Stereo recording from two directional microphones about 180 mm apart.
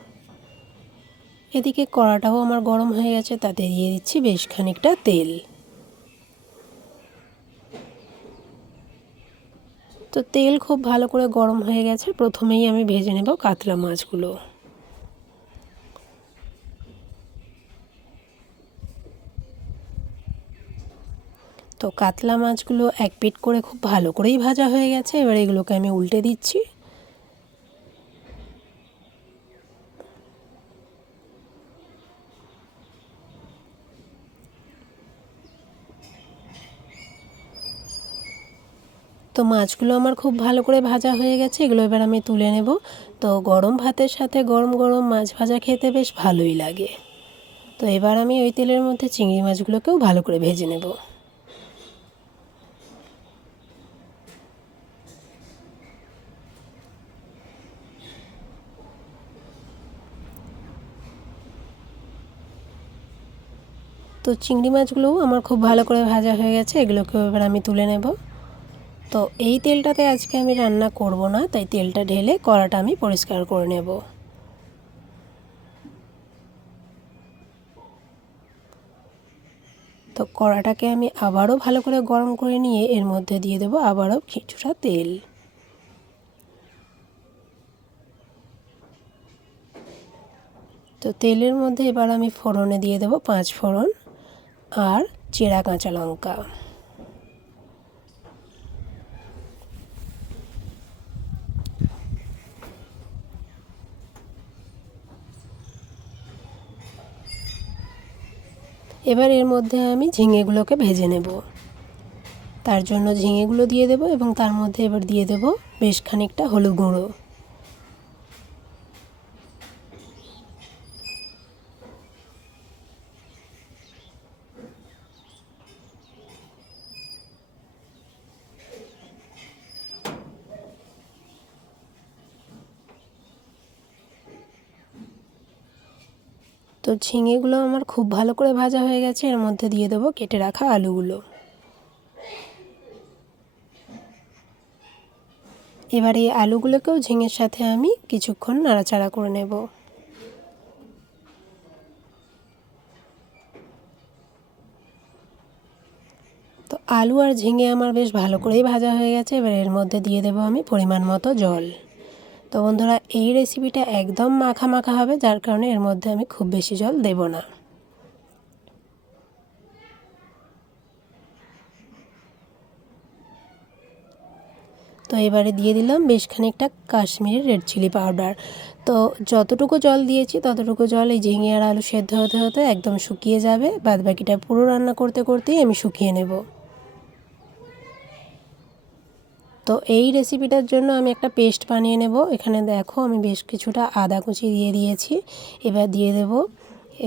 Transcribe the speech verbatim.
এদিকে কড়াটাও আমার গরম হয়ে গেছে, তাতে দিয়ে দিচ্ছি বেশ খানিকটা তেল। তো তেল খুব ভালো করে গরম হয়ে গেছে, প্রথমেই আমি ভেজে নেব কাতলা মাছগুলো। তো কাতলা মাছগুলো এক পিঠ করে খুব ভালো করেই ভাজা হয়ে গেছে। এবার এগুলোকে আমি উল্টে দিচ্ছি। তো মাছগুলো আমার খুব ভালো করে ভাজা হয়ে গেছে, এগুলো এবার আমি তুলে নেব। তো গরম ভাতের সাথে গরম গরম মাছ ভাজা খেতে বেশ ভালোই লাগে। তো এবার আমি ওই তেলের মধ্যে চিংড়ি মাছগুলোকেও ভালো করে ভেজে নেব। তো চিংড়ি মাছগুলোও আমার খুব ভালো করে ভাজা হয়ে গেছে, এগুলোকেও এবার আমি তুলে নেব। তো এই তেলটাতে আজকে আমি রান্না করব না, তাই তেলটা ঢেলে কড়াটা আমি পরিষ্কার করে নেব। তো কড়াটাকে আমি আবারও ভালো করে গরম করে নিয়ে এর মধ্যে দিয়ে দেব আবারও কিছুটা তেল। তো তেলের মধ্যে এবার আমি ফোড়নে দিয়ে দেব পাঁচ ফোড়ন আর চেরা কাঁচা লঙ্কা। এবার এর মধ্যে আমি ঝিঙেগুলোকে ভেজে নেব। তার জন্য ঝিঙেগুলো দিয়ে দেব এবং তার মধ্যে এবার দিয়ে দেব বেশ খানিকটা হলুদ গুঁড়ো। তো ঝিঙেগুলো আমার খুব ভালো করে ভাজা হয়ে গেছে, এর মধ্যে দিয়ে দেবো কেটে রাখা আলুগুলো। এবার এই আলুগুলোকেও ঝিঙের সাথে আমি কিছুক্ষণ নাড়াচাড়া করে নেব। তো আলু আর ঝিঙে আমার বেশ ভালো করেই ভাজা হয়ে গেছে, এবার এর মধ্যে দিয়ে দেবো আমি পরিমাণ মতো জল। তো বন্ধুরা এই রেসিপিটা একদম মাখা মাখা হবে, যার কারণে এর মধ্যে আমি খুব বেশি জল দেব না। তো এবারে দিয়ে দিলাম বেশ খানিকটা কাশ্মীরি রেড চিলি পাউডার। তো যতটুকু জল দিয়েছি ততটুকু জল এই ঝিঙে আর আলু সেদ্ধ হতে হতে একদম শুকিয়ে যাবে। বাদবাকিটা পুরো রান্না করতে করতেই আমি শুকিয়ে নেব। তো এই রেসিপিটার জন্য আমি একটা পেস্ট বানিয়ে নেব। এখানে দেখো আমি বেশ কিছুটা আদা কুচি দিয়ে দিয়েছি। এবার দিয়ে দেব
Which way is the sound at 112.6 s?
30° right (ahead or behind).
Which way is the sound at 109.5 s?
25° right (ahead or behind).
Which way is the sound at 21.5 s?
30° right (ahead or behind).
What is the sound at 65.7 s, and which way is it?
A woman's voice, 25° right (ahead or behind).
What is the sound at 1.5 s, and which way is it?
Speech, 30° right (ahead or behind).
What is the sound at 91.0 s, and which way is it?
Speech, 30° right (ahead or behind).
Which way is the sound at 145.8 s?
30° right (ahead or behind).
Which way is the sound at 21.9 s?
35° right (ahead or behind).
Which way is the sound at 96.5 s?
20° right (ahead or behind).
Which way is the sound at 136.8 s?
25° right (ahead or behind).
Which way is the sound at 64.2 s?
30° right (ahead or behind).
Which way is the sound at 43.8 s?
30° right (ahead or behind).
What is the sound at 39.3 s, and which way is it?
Speech, 30° right (ahead or behind).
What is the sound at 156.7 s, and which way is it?
A woman's voice, 30° right (ahead or behind).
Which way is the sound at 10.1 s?
30° right (ahead or behind).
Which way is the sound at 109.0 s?
30° right (ahead or behind).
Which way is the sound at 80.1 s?
30° right (ahead or behind).